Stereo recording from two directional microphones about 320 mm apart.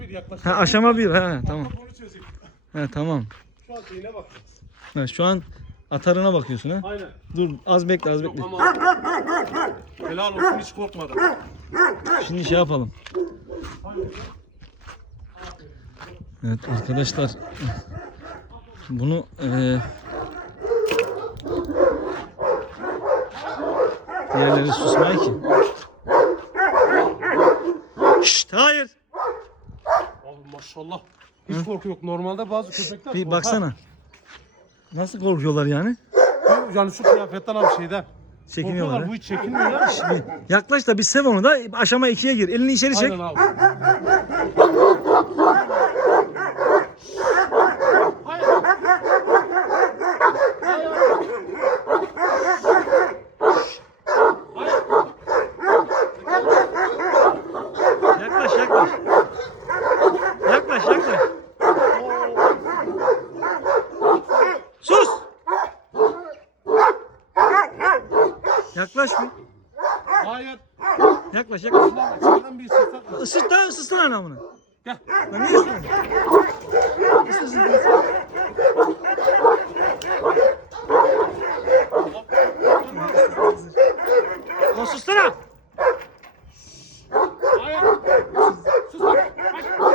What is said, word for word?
Ha, aşama bir ha tamam. Ha tamam. Şu an şeyine bakıyorsun. Ha, şu an atarına bakıyorsun ha. Aynen. Dur az bekle az bekle. Ama helal olsun hiç korkmadan. Şimdi şey yapalım. Evet arkadaşlar. Bunu e, diğerleri susmay ki. Şşt hayır. Abi maşallah. Hiç Hı? korku yok. Normalde bazı köpekler bir korkar. Baksana. Nasıl korkuyorlar yani? Yani şu kıyafetten abi şeyden. Çekiniyorlar. Bu hiç çekinmiyorlar. Şimdi yaklaş da bir sev onu da aşama ikiye gir. Elini içeri çek. Aynen abi. Hayır. Yaklaş yaklaş. Yaklaş yaklaş. Sus. Yaklaş bir. Hayır. Yaklaş yaklaş. Isıt da ısıtsın anamını. Gel. Lan niye ısıtın? Isıtsın. Lan sussana. Hayır. Sus.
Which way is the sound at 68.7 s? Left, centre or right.
Centre.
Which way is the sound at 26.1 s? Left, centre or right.
Centre.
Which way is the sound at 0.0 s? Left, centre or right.
Left.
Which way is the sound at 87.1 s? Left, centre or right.
Left.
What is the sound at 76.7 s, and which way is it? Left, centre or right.
Speech, right.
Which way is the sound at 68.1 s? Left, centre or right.
Left.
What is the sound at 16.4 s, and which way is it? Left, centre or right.
A man's voice, centre.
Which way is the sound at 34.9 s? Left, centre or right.
Centre.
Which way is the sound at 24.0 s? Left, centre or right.
Centre.